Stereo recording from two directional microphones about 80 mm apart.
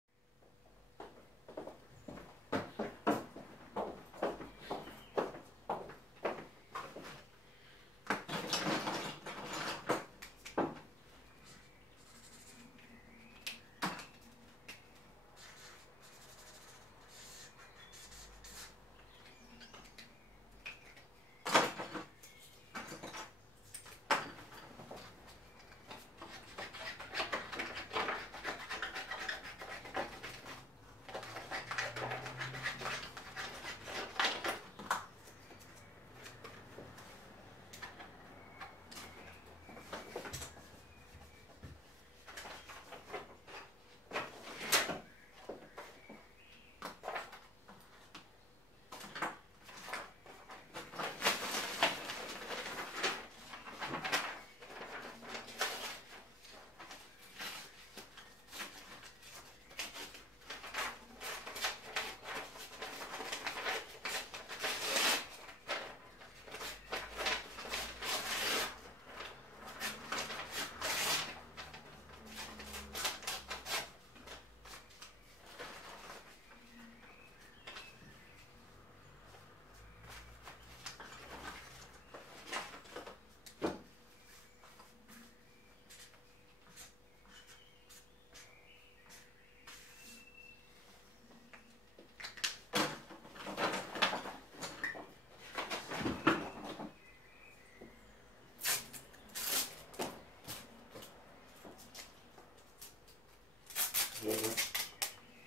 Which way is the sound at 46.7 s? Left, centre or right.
Centre.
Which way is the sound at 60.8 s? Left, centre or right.
Centre.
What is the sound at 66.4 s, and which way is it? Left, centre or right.
Rub, centre.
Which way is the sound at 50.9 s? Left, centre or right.
Centre.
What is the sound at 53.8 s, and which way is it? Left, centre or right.
Pigeon, centre.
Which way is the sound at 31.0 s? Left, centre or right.
Centre.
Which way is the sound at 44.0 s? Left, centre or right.
Centre.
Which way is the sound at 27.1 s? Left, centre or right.
Centre.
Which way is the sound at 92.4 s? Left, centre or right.
Centre.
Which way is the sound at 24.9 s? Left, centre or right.
Right.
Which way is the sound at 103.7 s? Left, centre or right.
Centre.